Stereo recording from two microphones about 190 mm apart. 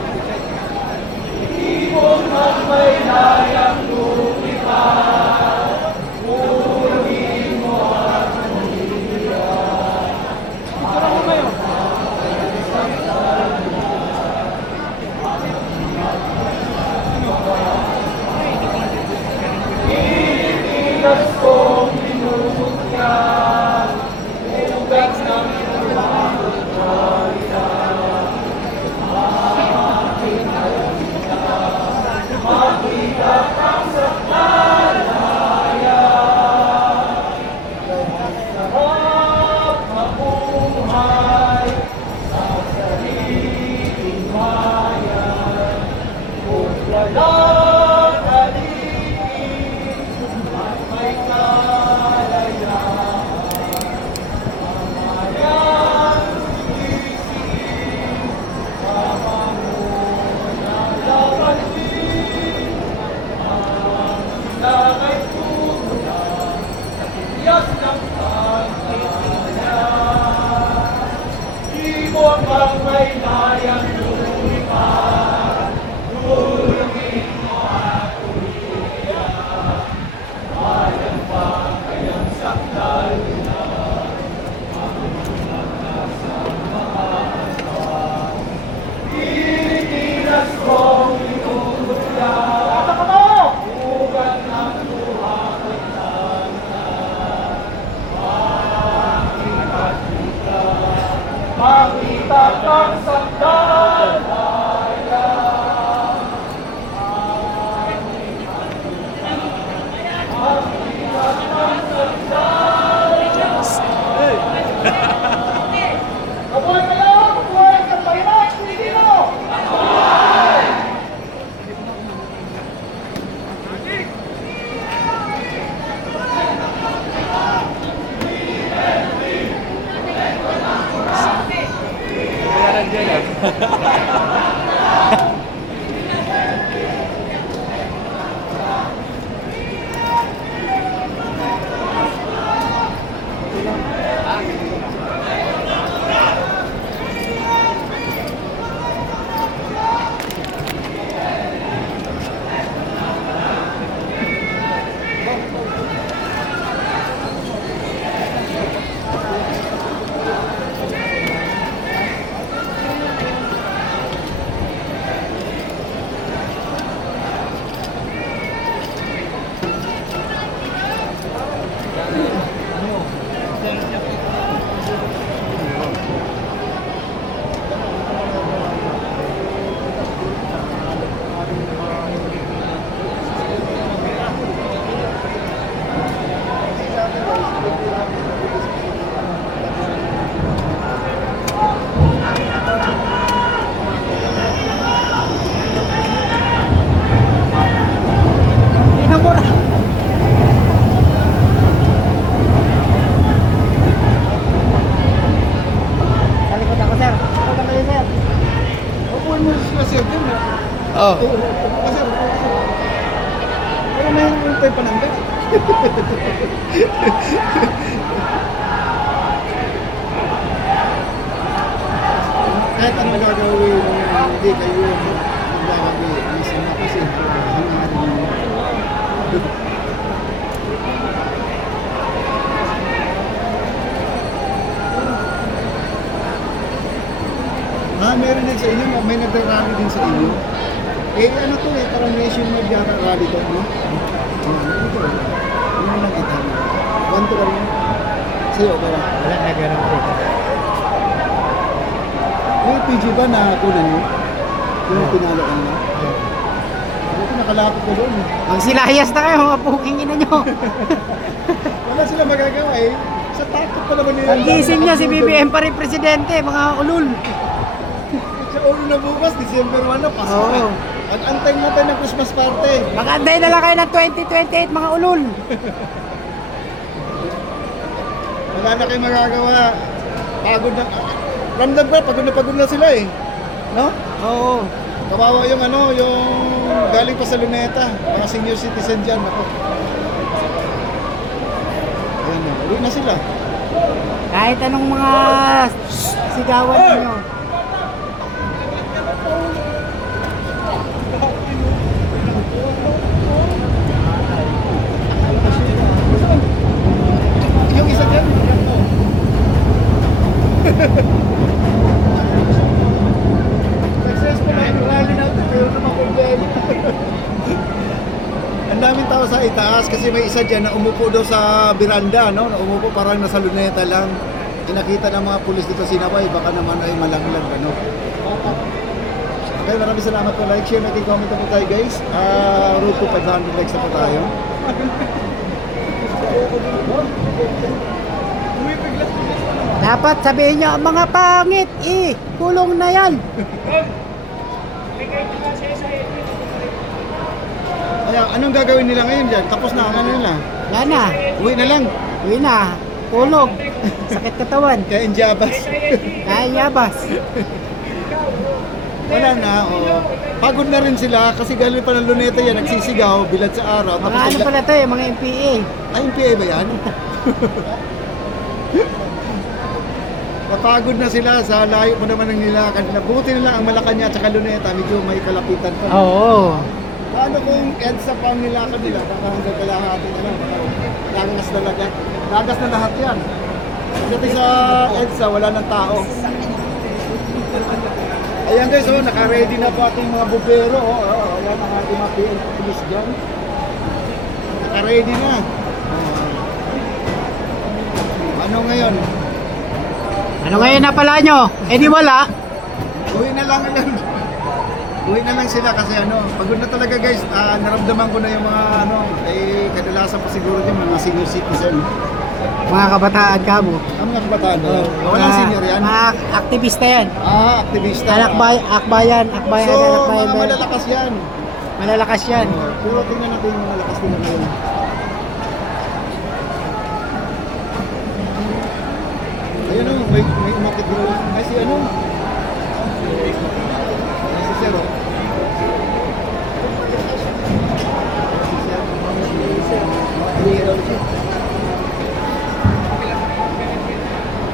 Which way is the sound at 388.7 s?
55° left (ahead or behind).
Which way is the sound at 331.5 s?
40° left (ahead or behind).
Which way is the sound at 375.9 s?
Centre (ahead or behind).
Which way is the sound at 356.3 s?
20° right (ahead or behind).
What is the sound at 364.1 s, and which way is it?
Speech, 15° right (ahead or behind).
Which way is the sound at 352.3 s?
20° right (ahead or behind).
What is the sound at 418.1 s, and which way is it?
Speech, 20° right (ahead or behind).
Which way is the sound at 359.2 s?
40° left (ahead or behind).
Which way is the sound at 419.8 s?
20° left (ahead or behind).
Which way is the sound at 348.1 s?
40° left (ahead or behind).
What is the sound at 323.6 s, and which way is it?
Speech, 45° left (ahead or behind).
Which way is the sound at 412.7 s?
15° right (ahead or behind).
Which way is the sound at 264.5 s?
10° right (ahead or behind).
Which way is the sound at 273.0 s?
10° right (ahead or behind).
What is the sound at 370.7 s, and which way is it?
Speech, 45° left (ahead or behind).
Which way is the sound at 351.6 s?
35° left (ahead or behind).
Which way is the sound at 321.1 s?
40° left (ahead or behind).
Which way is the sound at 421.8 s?
Centre (ahead or behind).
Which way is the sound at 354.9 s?
35° left (ahead or behind).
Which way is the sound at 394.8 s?
45° left (ahead or behind).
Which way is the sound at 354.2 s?
15° right (ahead or behind).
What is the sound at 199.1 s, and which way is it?
Vehicle, centre (ahead or behind).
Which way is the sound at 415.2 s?
15° right (ahead or behind).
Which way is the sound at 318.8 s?
40° left (ahead or behind).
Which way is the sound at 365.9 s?
35° left (ahead or behind).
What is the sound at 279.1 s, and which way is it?
Speech, 45° left (ahead or behind).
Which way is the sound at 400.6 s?
5° right (ahead or behind).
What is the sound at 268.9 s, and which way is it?
Speech, 50° left (ahead or behind).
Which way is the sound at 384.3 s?
35° left (ahead or behind).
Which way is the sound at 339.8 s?
15° right (ahead or behind).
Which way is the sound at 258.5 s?
Centre (ahead or behind).